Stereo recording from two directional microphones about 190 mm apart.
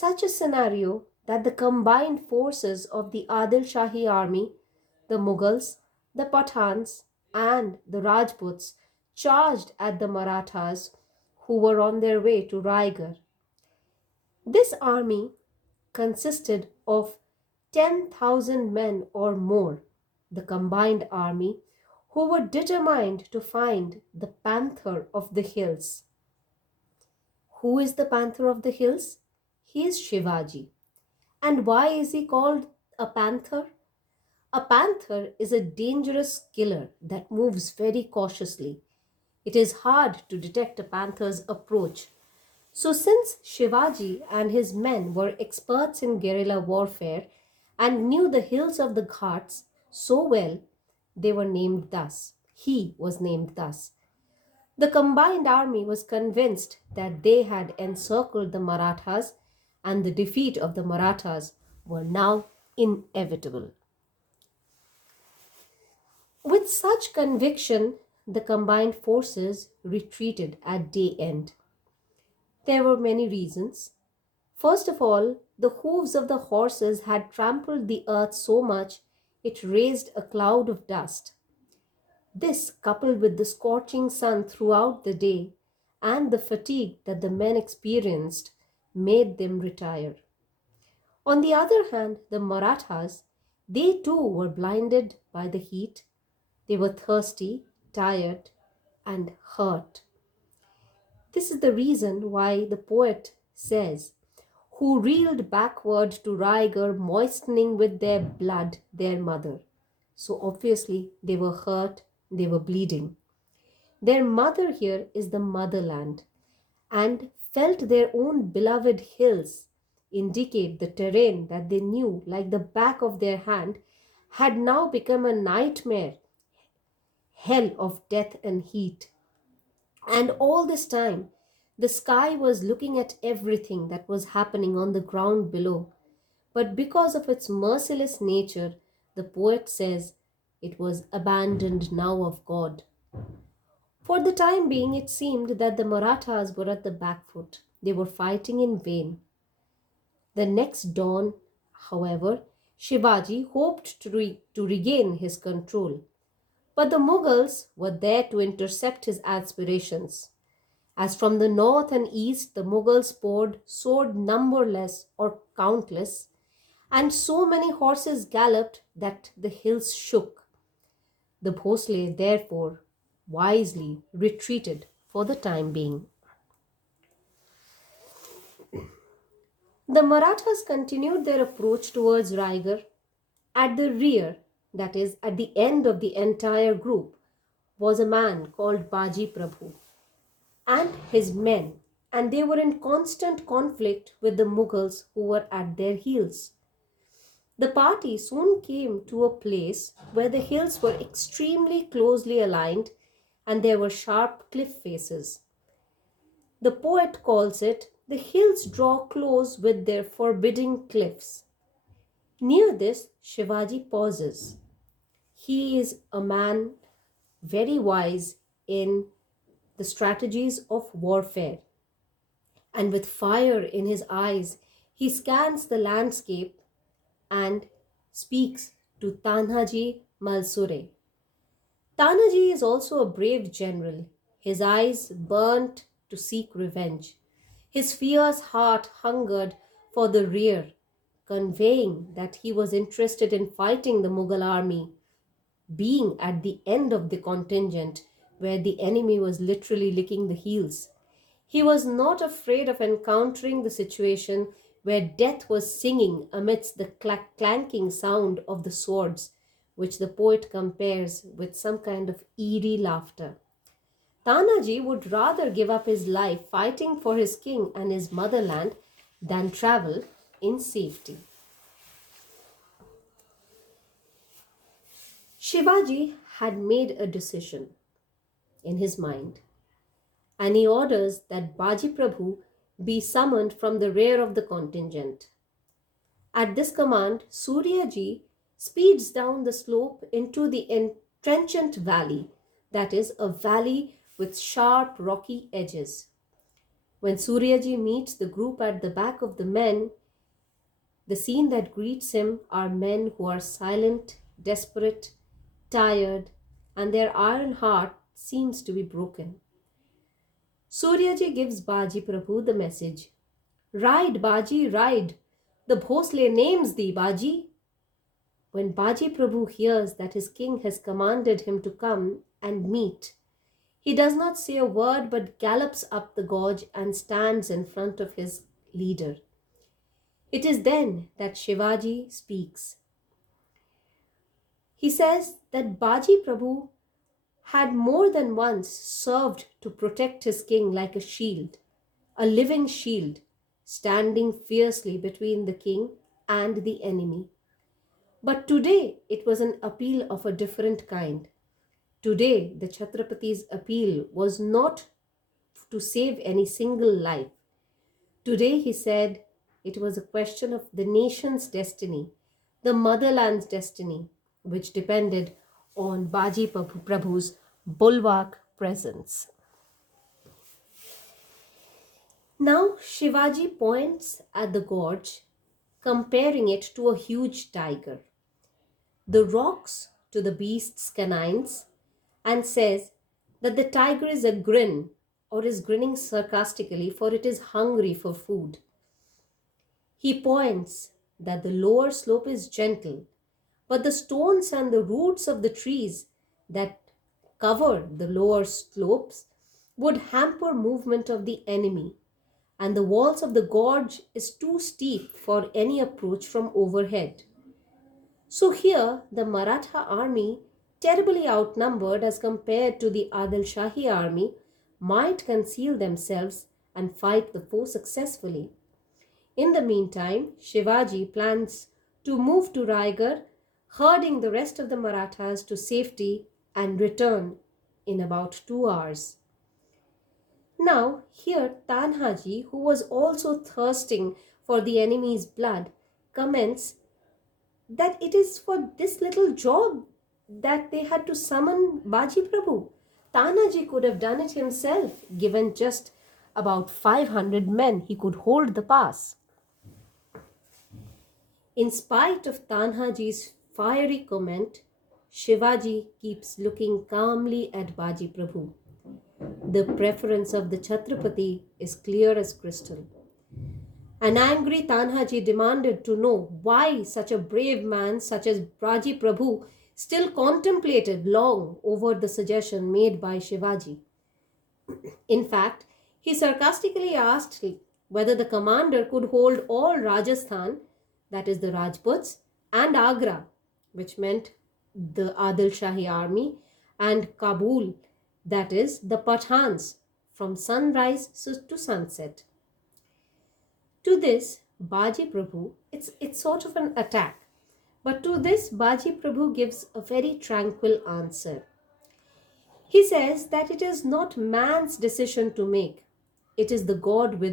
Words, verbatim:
such a scenario that the combined forces of the Adil Shahi army, the Mughals, the Pathans and the Rajputs charged at the Marathas who were on their way to Raigarh. This army consisted of ten thousand men or more, the combined army, who were determined to find the Panther of the Hills. Who is the Panther of the Hills? He is Shivaji. And why is he called a panther? A panther is a dangerous killer that moves very cautiously. It is hard to detect a panther's approach. So since Shivaji and his men were experts in guerrilla warfare and knew the hills of the Ghats so well, they were named thus. He was named thus. The combined army was convinced that they had encircled the Marathas and the defeat of the Marathas were now inevitable. With such conviction, the combined forces retreated at day end. There were many reasons. First of all, the hooves of the horses had trampled the earth so much it raised a cloud of dust. This, coupled with the scorching sun throughout the day and the fatigue that the men experienced, made them retire. On the other hand, the Marathas, they too were blinded by the heat. They were thirsty, tired, and hurt. This is the reason why the poet says, "Who reeled backward to Raigarh, moistening with their blood their mother." So obviously they were hurt, they were bleeding. Their mother here is the motherland, and felt their own beloved hills indicate the terrain that they knew like the back of their hand had now become a nightmare, hell of death and heat. And all this time, the sky was looking at everything that was happening on the ground below. But because of its merciless nature, the poet says it was abandoned now of God. For the time being, it seemed that the Marathas were at the back foot. They were fighting in vain. The next dawn, however, Shivaji hoped to, re- to regain his control. But the Mughals were there to intercept his aspirations. As from the north and east the Mughals poured sword numberless or countless, and so many horses galloped that the hills shook. The Bhosle, therefore, wisely retreated for the time being. The Marathas continued their approach towards Raigarh. At the rear, that is, at the end of the entire group, was a man called Baji Prabhu and his men, and they were in constant conflict with the Mughals who were at their heels. The party soon came to a place where the hills were extremely closely aligned and there were sharp cliff faces. The poet calls it, "The hills draw close with their forbidding cliffs." Near this, Shivaji pauses. He is a man very wise in the strategies of warfare. And with fire in his eyes, he scans the landscape and speaks to Tanhaji Malsure. Tanhaji is also a brave general. His eyes burnt to seek revenge. His fierce heart hungered for the rear, conveying that he was interested in fighting the Mughal army, being at the end of the contingent where the enemy was literally licking the heels. He was not afraid of encountering the situation where death was singing amidst the cl- clanking sound of the swords, which the poet compares with some kind of eerie laughter. Tanaji would rather give up his life fighting for his king and his motherland than travel in safety. Shivaji had made a decision in his mind, and he orders that Baji Prabhu be summoned from the rear of the contingent. At this command, Suryaji speeds down the slope into the entrenchant valley, that is, a valley with sharp rocky edges. When Suryaji meets the group at the back of the men, the scene that greets him are men who are silent, desperate, tired, and their iron heart seems to be broken. Suryaji gives Baji Prabhu the message, "Ride, Baji, ride. The Bhosle names thee, Baji." When Baji Prabhu hears that his king has commanded him to come and meet, he does not say a word but gallops up the gorge and stands in front of his leader. It is then that Shivaji speaks. He says that Baji Prabhu had more than once served to protect his king like a shield, a living shield, standing fiercely between the king and the enemy. But today it was an appeal of a different kind. Today the Chhatrapati's appeal was not to save any single life. Today, he said, it was a question of the nation's destiny, the motherland's destiny, which depended on Baji Prabhu's bulwark presence. Now Shivaji points at the gorge, comparing it to a huge tiger, the rocks to the beast's canines, and says that the tiger is a grin, or is grinning sarcastically, for it is hungry for food. He points that the lower slope is gentle, but the stones and the roots of the trees that cover the lower slopes would hamper movement of the enemy, and the walls of the gorge is too steep for any approach from overhead. So here the Maratha army, terribly outnumbered as compared to the Adil Shahi army, might conceal themselves and fight the foe successfully. In the meantime, Shivaji plans to move to Raigad, herding the rest of the Marathas to safety and return in about two hours. Now, here Tanhaji, who was also thirsting for the enemy's blood, comments that it is for this little job that they had to summon Baji Prabhu. Tanaji could have done it himself, given just about five hundred men, he could hold the pass. In spite of Tanhaji's fiery comment, Shivaji keeps looking calmly at Baji Prabhu. The preference of the Chhatrapati is clear as crystal. An angry Tanhaji demanded to know why such a brave man such as Baji Prabhu still contemplated long over the suggestion made by Shivaji. In fact, he sarcastically asked whether the commander could hold all Rajasthan, that is the Rajputs, and Agra, which meant the Adil Shahi army, and Kabul, that is the Pathans, from sunrise to sunset. To this, Baji Prabhu, it's, it's sort of an attack, but to this Baji Prabhu gives a very tranquil answer. He says that it is not man's decision to make, it is the God within.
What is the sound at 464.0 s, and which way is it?
A woman's voice, 35° right (ahead or behind).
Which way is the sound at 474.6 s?
30° right (ahead or behind).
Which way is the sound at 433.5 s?
30° right (ahead or behind).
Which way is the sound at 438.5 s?
30° right (ahead or behind).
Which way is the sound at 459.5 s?
30° right (ahead or behind).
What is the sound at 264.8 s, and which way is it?
A woman's voice, 35° right (ahead or behind).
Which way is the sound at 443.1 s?
25° right (ahead or behind).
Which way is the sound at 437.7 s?
30° right (ahead or behind).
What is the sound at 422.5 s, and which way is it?
A woman's voice, 35° right (ahead or behind).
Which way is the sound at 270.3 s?
55° right (ahead or behind).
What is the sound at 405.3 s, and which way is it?
Speech, 35° right (ahead or behind).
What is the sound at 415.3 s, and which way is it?
A woman's voice, 35° right (ahead or behind).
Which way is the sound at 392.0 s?
30° right (ahead or behind).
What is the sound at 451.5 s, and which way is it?
Speech, 35° right (ahead or behind).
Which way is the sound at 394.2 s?
30° right (ahead or behind).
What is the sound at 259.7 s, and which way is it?
A woman's voice, 30° right (ahead or behind).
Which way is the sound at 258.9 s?
15° right (ahead or behind).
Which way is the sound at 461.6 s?
30° right (ahead or behind).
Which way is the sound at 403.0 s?
35° right (ahead or behind).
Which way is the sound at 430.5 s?
30° right (ahead or behind).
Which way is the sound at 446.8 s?
30° right (ahead or behind).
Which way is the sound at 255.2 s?
25° right (ahead or behind).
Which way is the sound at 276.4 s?
30° right (ahead or behind).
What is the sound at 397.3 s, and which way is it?
Speech, 35° right (ahead or behind).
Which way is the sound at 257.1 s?
30° right (ahead or behind).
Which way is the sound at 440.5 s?
25° right (ahead or behind).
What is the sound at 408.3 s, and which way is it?
Speech, 30° right (ahead or behind).